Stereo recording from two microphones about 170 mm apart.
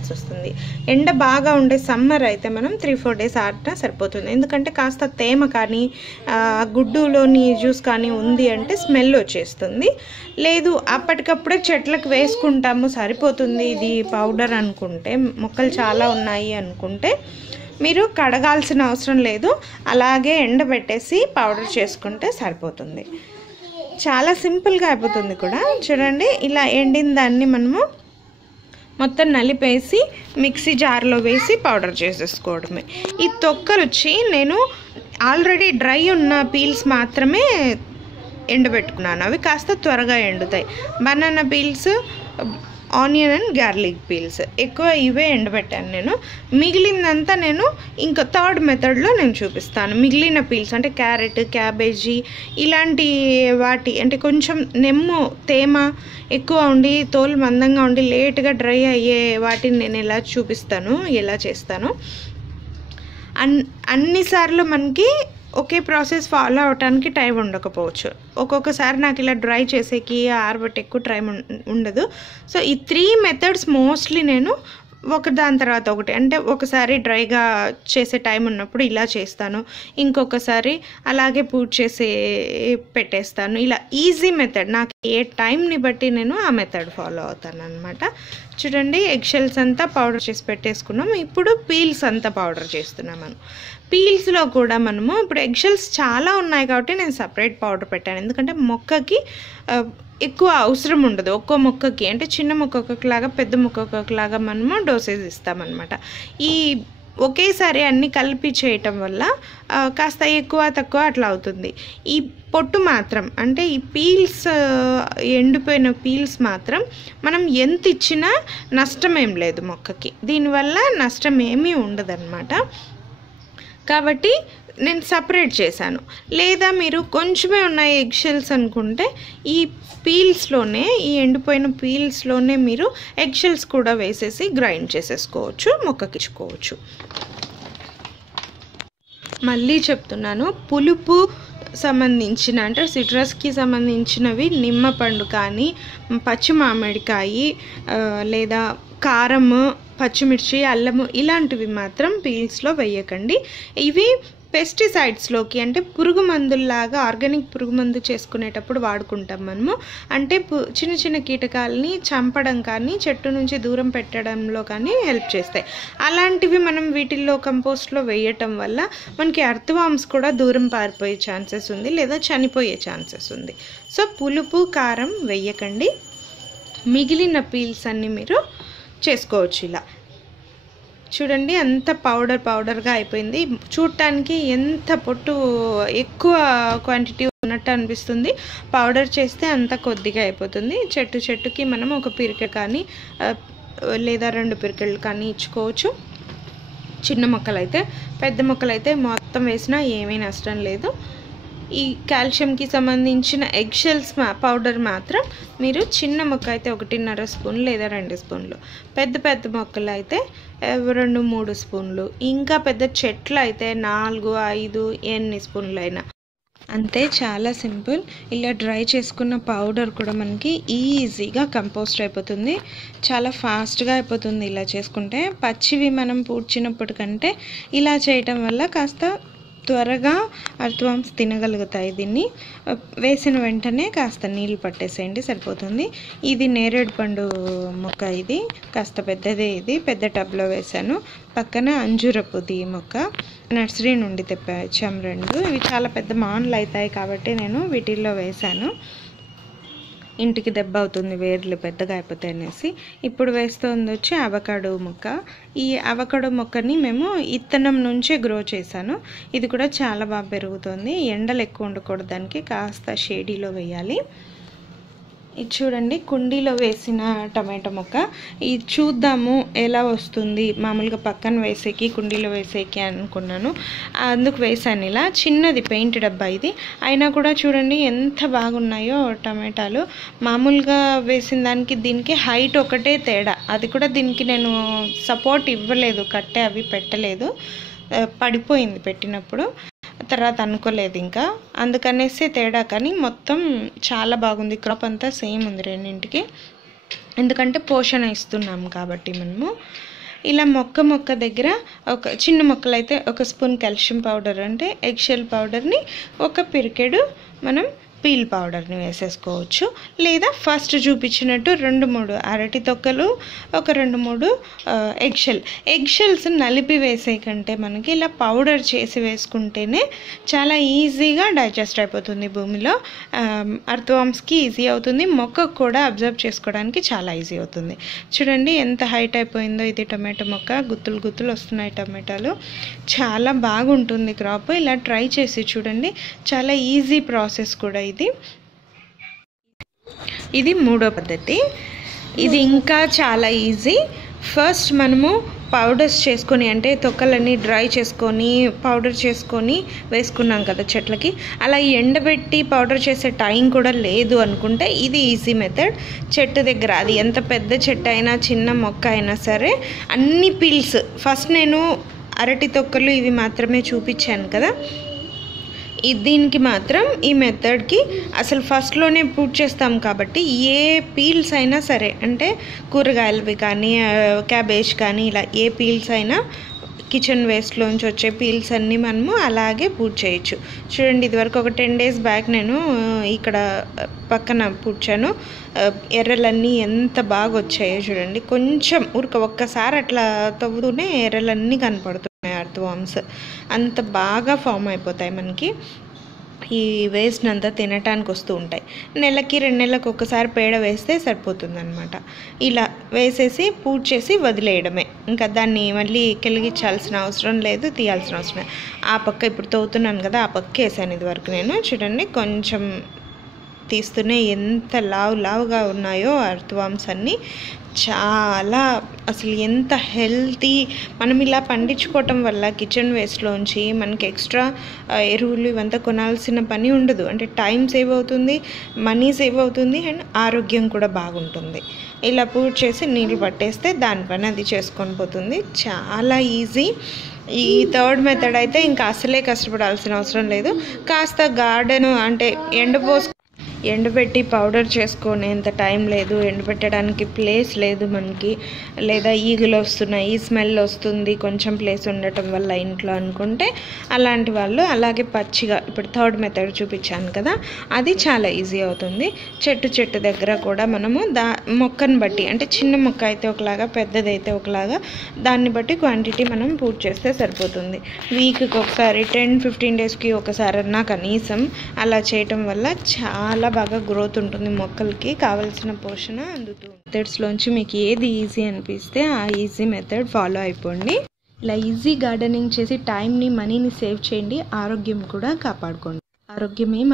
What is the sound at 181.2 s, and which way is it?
A woman's voice, centre (ahead or behind).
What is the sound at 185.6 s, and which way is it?
Speech, centre (ahead or behind).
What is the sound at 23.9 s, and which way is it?
A woman's voice, 5° left (ahead or behind).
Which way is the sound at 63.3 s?
Centre (ahead or behind).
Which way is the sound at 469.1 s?
10° left (ahead or behind).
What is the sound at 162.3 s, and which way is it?
A woman's voice, 5° left (ahead or behind).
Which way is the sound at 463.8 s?
Centre (ahead or behind).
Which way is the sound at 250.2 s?
Centre (ahead or behind).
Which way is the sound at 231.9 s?
10° left (ahead or behind).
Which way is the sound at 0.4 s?
Centre (ahead or behind).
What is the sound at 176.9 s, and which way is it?
A woman's voice, centre (ahead or behind).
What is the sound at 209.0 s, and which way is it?
A woman's voice, 5° right (ahead or behind).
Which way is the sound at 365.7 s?
Centre (ahead or behind).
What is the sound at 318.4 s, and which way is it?
Speech, centre (ahead or behind).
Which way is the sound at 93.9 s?
Centre (ahead or behind).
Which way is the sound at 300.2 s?
5° right (ahead or behind).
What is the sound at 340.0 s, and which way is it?
Speech, centre (ahead or behind).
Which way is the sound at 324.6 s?
5° left (ahead or behind).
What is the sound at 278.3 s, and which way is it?
A woman's voice, centre (ahead or behind).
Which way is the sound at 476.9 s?
Centre (ahead or behind).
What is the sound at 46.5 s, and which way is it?
A woman's voice, centre (ahead or behind).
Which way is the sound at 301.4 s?
Centre (ahead or behind).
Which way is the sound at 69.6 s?
5° left (ahead or behind).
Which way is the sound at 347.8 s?
Centre (ahead or behind).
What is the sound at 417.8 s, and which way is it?
Speech, centre (ahead or behind).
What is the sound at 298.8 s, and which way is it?
Speech, 15° right (ahead or behind).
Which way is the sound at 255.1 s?
5° right (ahead or behind).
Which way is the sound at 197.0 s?
Centre (ahead or behind).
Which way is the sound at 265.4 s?
Centre (ahead or behind).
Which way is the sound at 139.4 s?
Centre (ahead or behind).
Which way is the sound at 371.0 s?
Centre (ahead or behind).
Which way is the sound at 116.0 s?
Centre (ahead or behind).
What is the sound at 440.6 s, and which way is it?
A woman's voice, centre (ahead or behind).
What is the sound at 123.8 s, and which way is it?
A woman's voice, centre (ahead or behind).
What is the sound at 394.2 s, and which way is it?
A woman's voice, centre (ahead or behind).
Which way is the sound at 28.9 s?
5° left (ahead or behind).